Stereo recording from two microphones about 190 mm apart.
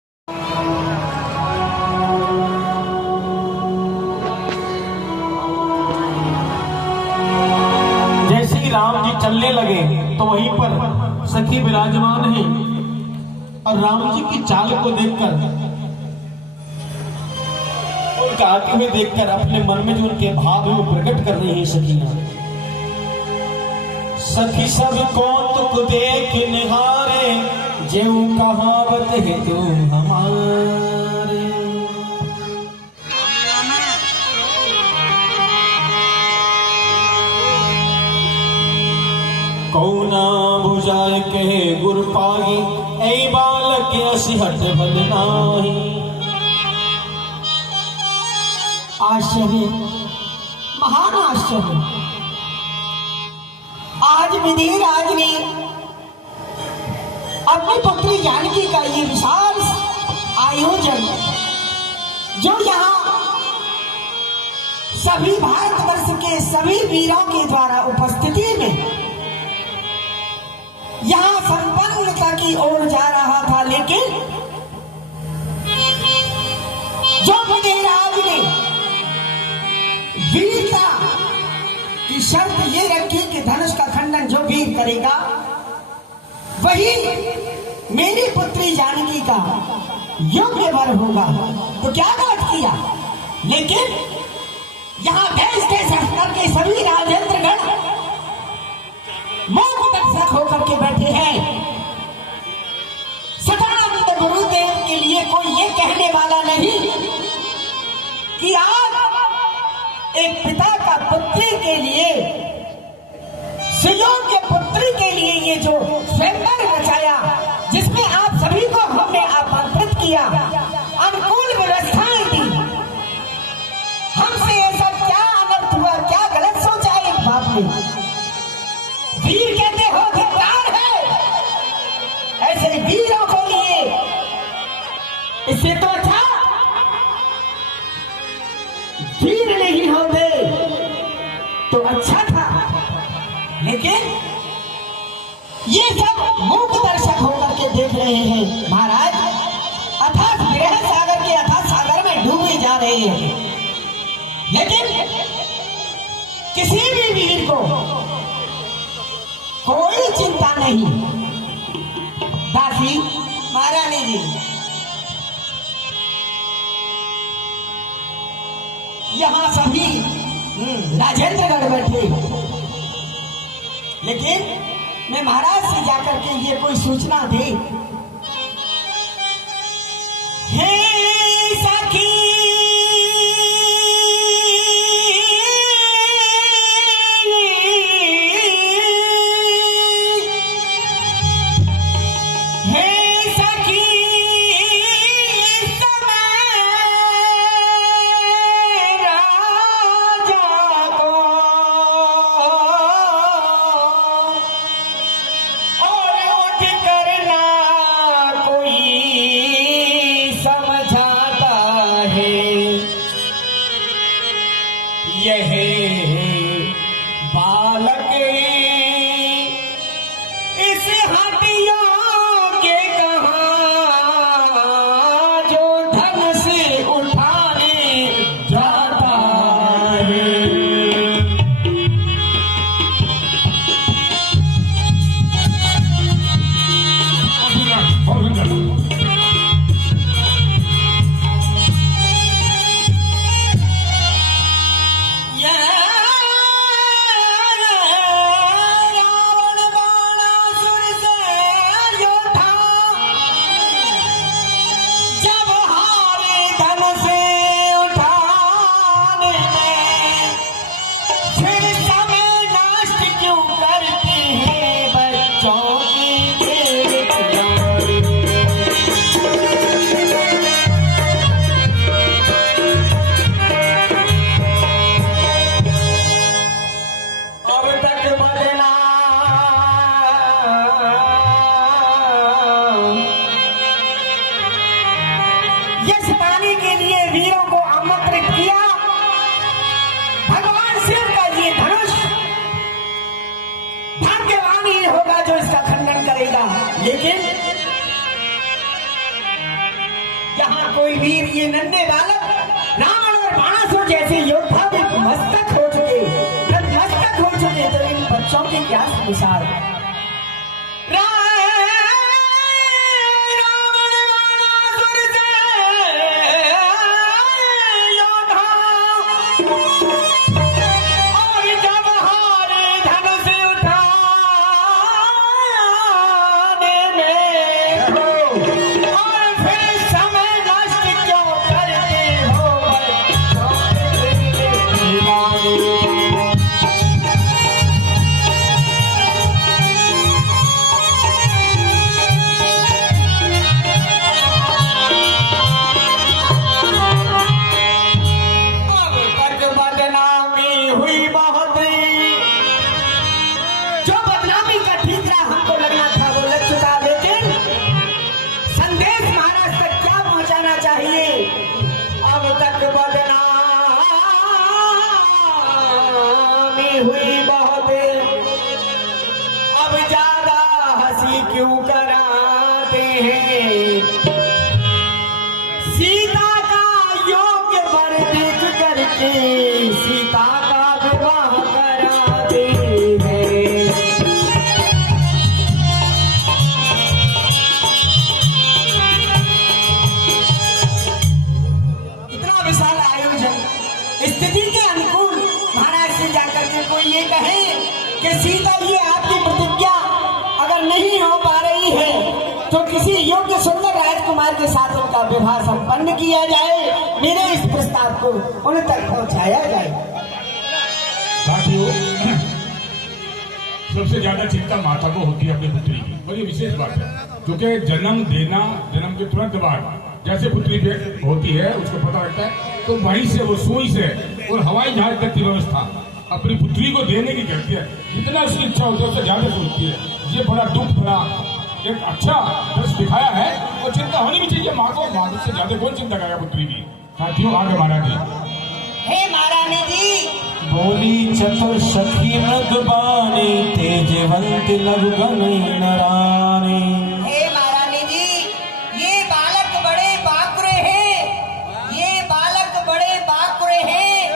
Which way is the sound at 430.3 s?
40° right (ahead or behind).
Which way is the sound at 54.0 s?
30° right (ahead or behind).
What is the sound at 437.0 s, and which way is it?
A man's voice, 35° right (ahead or behind).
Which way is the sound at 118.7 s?
45° right (ahead or behind).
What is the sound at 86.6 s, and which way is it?
A man's voice, 50° right (ahead or behind).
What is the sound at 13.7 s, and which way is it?
Speech, 40° right (ahead or behind).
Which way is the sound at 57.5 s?
35° right (ahead or behind).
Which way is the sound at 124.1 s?
45° right (ahead or behind).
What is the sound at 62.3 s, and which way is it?
Music, 35° right (ahead or behind).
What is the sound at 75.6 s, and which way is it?
Music, 40° right (ahead or behind).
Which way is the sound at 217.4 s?
45° right (ahead or behind).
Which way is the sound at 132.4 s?
45° right (ahead or behind).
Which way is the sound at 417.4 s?
55° right (ahead or behind).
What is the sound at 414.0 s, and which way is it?
A man's voice, 55° right (ahead or behind).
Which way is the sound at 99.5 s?
40° right (ahead or behind).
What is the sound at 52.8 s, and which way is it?
Music, 35° right (ahead or behind).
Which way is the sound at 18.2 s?
45° right (ahead or behind).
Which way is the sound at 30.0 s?
50° right (ahead or behind).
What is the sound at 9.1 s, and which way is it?
A man's voice, centre (ahead or behind).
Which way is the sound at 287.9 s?
45° right (ahead or behind).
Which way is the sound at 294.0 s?
40° right (ahead or behind).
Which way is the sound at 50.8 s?
35° right (ahead or behind).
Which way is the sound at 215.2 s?
45° right (ahead or behind).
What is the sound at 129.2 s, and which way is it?
Snicker, 45° right (ahead or behind).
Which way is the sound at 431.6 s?
35° right (ahead or behind).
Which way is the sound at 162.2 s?
40° right (ahead or behind).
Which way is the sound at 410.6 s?
45° right (ahead or behind).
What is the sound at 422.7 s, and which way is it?
A man's voice, 55° right (ahead or behind).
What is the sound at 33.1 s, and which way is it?
Music, 50° right (ahead or behind).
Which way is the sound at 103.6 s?
40° right (ahead or behind).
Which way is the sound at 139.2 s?
40° right (ahead or behind).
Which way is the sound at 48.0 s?
35° right (ahead or behind).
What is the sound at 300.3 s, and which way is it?
Music, 40° right (ahead or behind).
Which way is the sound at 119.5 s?
45° right (ahead or behind).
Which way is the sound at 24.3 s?
45° right (ahead or behind).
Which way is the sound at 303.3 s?
45° right (ahead or behind).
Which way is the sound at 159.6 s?
35° right (ahead or behind).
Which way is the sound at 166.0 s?
40° right (ahead or behind).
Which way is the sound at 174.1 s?
35° right (ahead or behind).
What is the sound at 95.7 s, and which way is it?
Chatter, 45° right (ahead or behind).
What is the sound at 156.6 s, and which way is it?
Speech, 40° right (ahead or behind).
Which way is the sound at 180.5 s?
40° right (ahead or behind).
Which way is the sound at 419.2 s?
50° right (ahead or behind).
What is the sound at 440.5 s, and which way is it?
Music, 45° right (ahead or behind).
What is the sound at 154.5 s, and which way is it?
Snicker, 40° right (ahead or behind).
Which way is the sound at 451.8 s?
45° right (ahead or behind).